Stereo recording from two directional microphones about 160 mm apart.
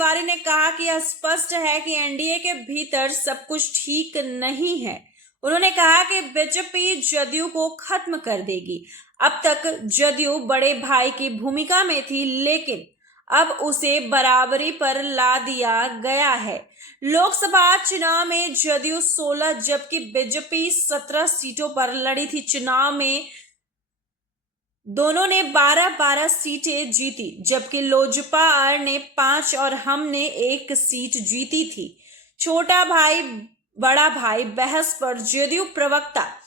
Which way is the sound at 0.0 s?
15° right (ahead or behind).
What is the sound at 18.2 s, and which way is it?
A woman's voice, 15° right (ahead or behind).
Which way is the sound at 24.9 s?
15° right (ahead or behind).